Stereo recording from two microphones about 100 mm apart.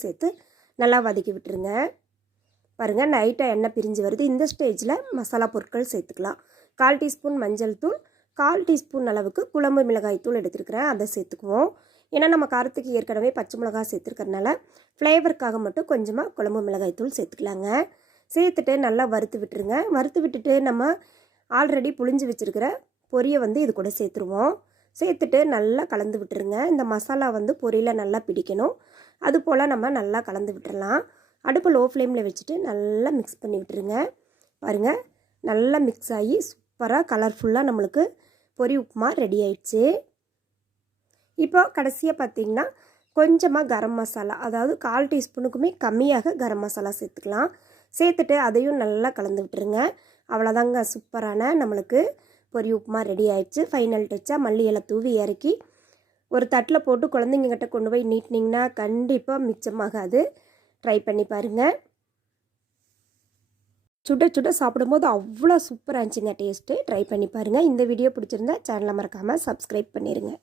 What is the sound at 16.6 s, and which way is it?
A woman's voice, 45° right (ahead or behind).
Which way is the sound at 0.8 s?
40° right (ahead or behind).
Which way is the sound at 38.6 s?
30° right (ahead or behind).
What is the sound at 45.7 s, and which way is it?
Speech, 40° right (ahead or behind).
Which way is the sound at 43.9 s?
30° right (ahead or behind).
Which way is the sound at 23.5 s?
40° right (ahead or behind).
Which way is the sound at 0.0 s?
30° right (ahead or behind).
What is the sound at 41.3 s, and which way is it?
Speech, 30° right (ahead or behind).